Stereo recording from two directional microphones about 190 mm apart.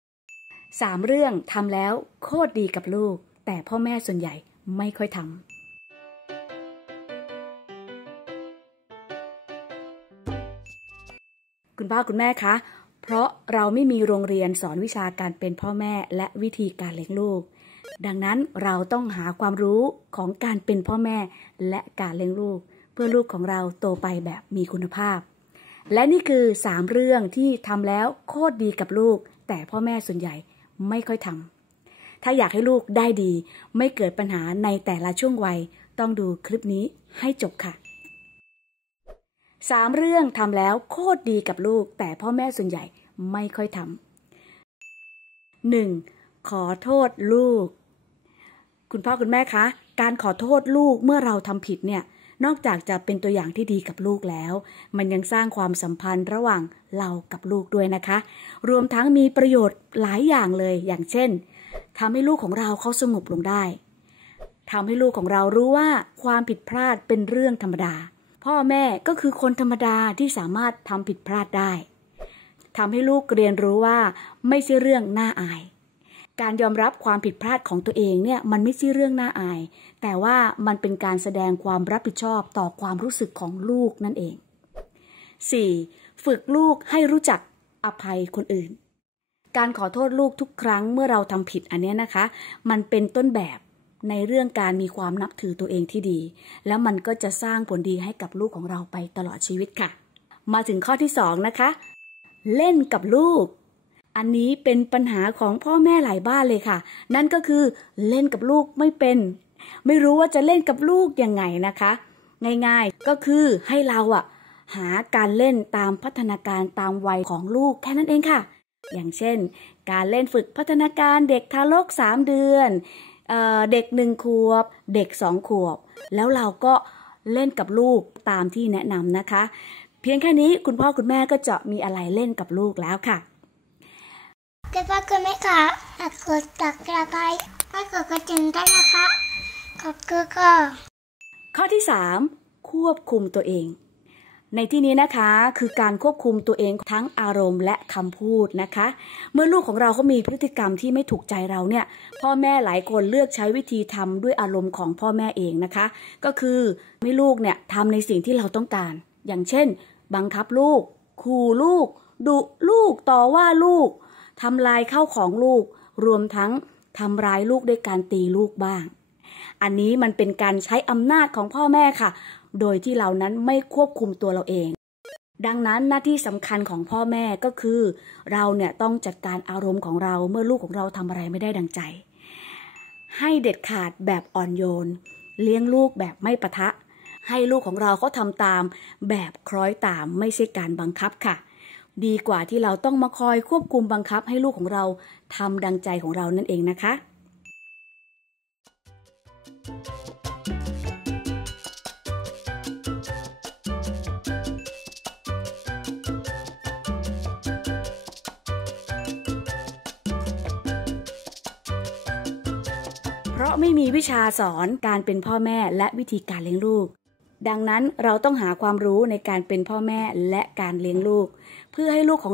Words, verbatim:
สามเรื่องทำแล้วโคตรดีกับลูกแต่พ่อแม่ส่วนใหญ่ไม่ค่อยทำคุณพ่อคุณแม่คะเพราะเราไม่มีโรงเรียนสอนวิชาการเป็นพ่อแม่และวิธีการเลี้ยงลูกดังนั้นเราต้องหาความรู้ของการเป็นพ่อแม่และการเลี้ยงลูกเพื่อลูกของเราโตไปแบบมีคุณภาพและนี่คือสามเรื่องที่ทำแล้วโคตรดีกับลูกแต่พ่อแม่ส่วนใหญ่ไม่ค่อยทำถ้าอยากให้ลูกได้ดีไม่เกิดปัญหาในแต่ละช่วงวัยต้องดูคลิปนี้ให้จบค่ะสามเรื่องทำแล้วโคตรดีกับลูกแต่พ่อแม่ส่วนใหญ่ไม่ค่อยทำหนึ่งขอโทษลูกคุณพ่อคุณแม่คะการขอโทษลูกเมื่อเราทำผิดเนี่ยนอกจากจะเป็นตัวอย่างที่ดีกับลูกแล้วมันยังสร้างความสัมพันธ์ระหว่างเรากับลูกด้วยนะคะรวมทั้งมีประโยชน์หลายอย่างเลยอย่างเช่นทำให้ลูกของเราเขาสงบลงได้ทำให้ลูกของเรารู้ว่าความผิดพลาดเป็นเรื่องธรรมดาพ่อแม่ก็คือคนธรรมดาที่สามารถทำผิดพลาดได้ทำให้ลูกเรียนรู้ว่าไม่ใช่เรื่องน่าอายการยอมรับความผิดพลาดของตัวเองเนี่ยมันไม่ใช่เรื่องน่าอายแต่ว่ามันเป็นการแสดงความรับผิดชอบต่อความรู้สึกของลูกนั่นเอง สี่. ฝึกลูกให้รู้จักอภัยคนอื่นการขอโทษลูกทุกครั้งเมื่อเราทำผิดอันนี้นะคะมันเป็นต้นแบบในเรื่องการมีความนับถือตัวเองที่ดีแล้วมันก็จะสร้างผลดีให้กับลูกของเราไปตลอดชีวิตค่ะมาถึงข้อที่สองนะคะเล่นกับลูกอันนี้เป็นปัญหาของพ่อแม่หลายบ้านเลยค่ะนั่นก็คือเล่นกับลูกไม่เป็นไม่รู้ว่าจะเล่นกับลูกยังไงนะคะง่ายๆก็คือให้เราอะหาการเล่นตามพัฒนาการตามวัยของลูกแค่นั้นเองค่ะอย่างเช่นการเล่นฝึกพัฒนาการเด็กทารกสามเดือนเอ่อเด็กหนึ่งขวบเด็กสองขวบแล้วเราก็เล่นกับลูกตามที่แนะนำนะคะเพียงแค่นี้คุณพ่อคุณแม่ก็จะมีอะไรเล่นกับลูกแล้วค่ะคุณพ่อคุณแม่คะกดตักกระไกให้กดกระจิงได้นะคะขอบคุณค่ะข้อที่สามควบคุมตัวเองในที่นี้นะคะคือการควบคุมตัวเองทั้งอารมณ์และคำพูดนะคะเมื่อลูกของเราเขามีพฤติกรรมที่ไม่ถูกใจเราเนี่ยพ่อแม่หลายคนเลือกใช้วิธีทำด้วยอารมณ์ของพ่อแม่เองนะคะก็คือให้ลูกเนี่ยทำในสิ่งที่เราต้องการอย่างเช่นบังคับลูกขู่ลูกดุลูกต่อว่าลูกทำลายข้าวของลูกรวมทั้งทำร้ายลูกด้วยการตีลูกบ้างอันนี้มันเป็นการใช้อำนาจของพ่อแม่ค่ะโดยที่เรานั้นไม่ควบคุมตัวเราเองดังนั้นหน้าที่สำคัญของพ่อแม่ก็คือเราเนี่ยต้องจัดการอารมณ์ของเราเมื่อลูกของเราทำอะไรไม่ได้ดังใจให้เด็ดขาดแบบอ่อนโยนเลี้ยงลูกแบบไม่ปะทะให้ลูกของเราเขาทำตามแบบคล้อยตามไม่ใช่การบังคับค่ะดีกว่าที่เราต้องมาคอยควบคุมบังคับให้ลูกของเราทำดังใจของเรานั่นเองนะคะเพราะไม่มีวิชาสอนการเป็นพ่อแม่และวิธีการเลี้ยงลูกดังนั้นเราต้องหาความรู้ในการเป็นพ่อแม่และการเลี้ยงลูกเพื่อให้ลูกของ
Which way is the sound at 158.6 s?
25° left (ahead or behind).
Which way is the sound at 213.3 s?
35° left (ahead or behind).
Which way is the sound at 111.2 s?
30° left (ahead or behind).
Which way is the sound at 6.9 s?
5° right (ahead or behind).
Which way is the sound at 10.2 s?
Centre (ahead or behind).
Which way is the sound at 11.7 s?
20° left (ahead or behind).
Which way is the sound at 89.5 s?
20° left (ahead or behind).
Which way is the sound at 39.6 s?
25° left (ahead or behind).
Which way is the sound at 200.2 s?
Centre (ahead or behind).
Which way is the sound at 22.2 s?
20° left (ahead or behind).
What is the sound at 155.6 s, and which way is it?
A woman's voice, 35° left (ahead or behind).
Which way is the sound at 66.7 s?
30° left (ahead or behind).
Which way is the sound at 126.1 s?
35° left (ahead or behind).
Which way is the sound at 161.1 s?
35° left (ahead or behind).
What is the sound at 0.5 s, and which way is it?
Speech, 20° left (ahead or behind).